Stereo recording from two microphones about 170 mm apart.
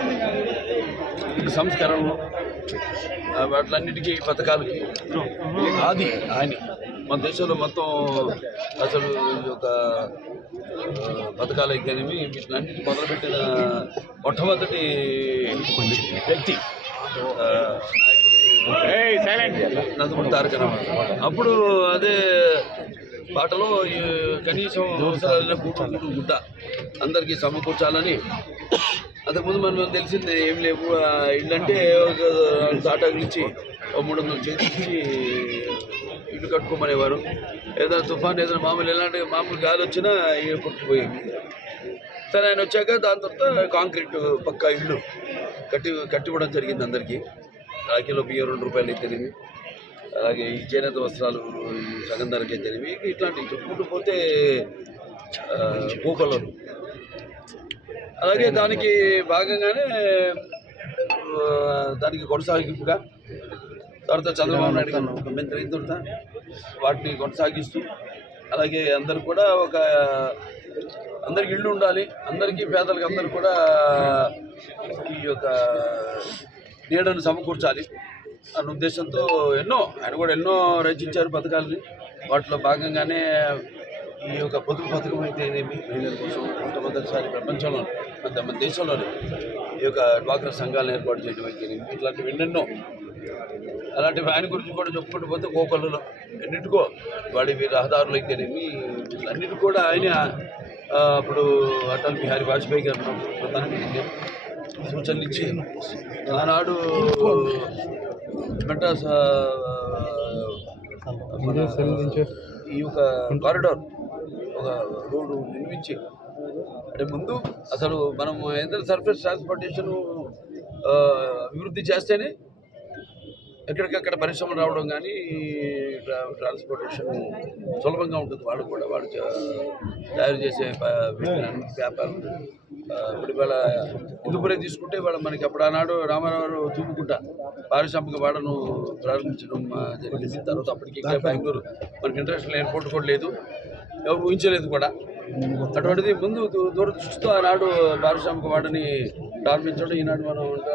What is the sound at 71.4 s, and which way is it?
A man's voice, 30° left (ahead or behind).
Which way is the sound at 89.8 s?
20° left (ahead or behind).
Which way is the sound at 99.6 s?
25° left (ahead or behind).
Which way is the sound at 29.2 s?
30° left (ahead or behind).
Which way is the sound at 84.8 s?
10° left (ahead or behind).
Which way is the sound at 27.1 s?
30° left (ahead or behind).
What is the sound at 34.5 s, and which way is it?
Speech, 75° left (ahead or behind).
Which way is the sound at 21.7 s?
25° left (ahead or behind).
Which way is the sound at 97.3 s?
20° left (ahead or behind).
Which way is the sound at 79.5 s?
25° left (ahead or behind).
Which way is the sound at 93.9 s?
25° left (ahead or behind).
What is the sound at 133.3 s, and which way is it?
A man's voice, 5° left (ahead or behind).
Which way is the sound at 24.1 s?
40° left (ahead or behind).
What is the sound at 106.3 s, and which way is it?
A man's voice, 20° left (ahead or behind).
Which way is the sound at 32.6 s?
35° left (ahead or behind).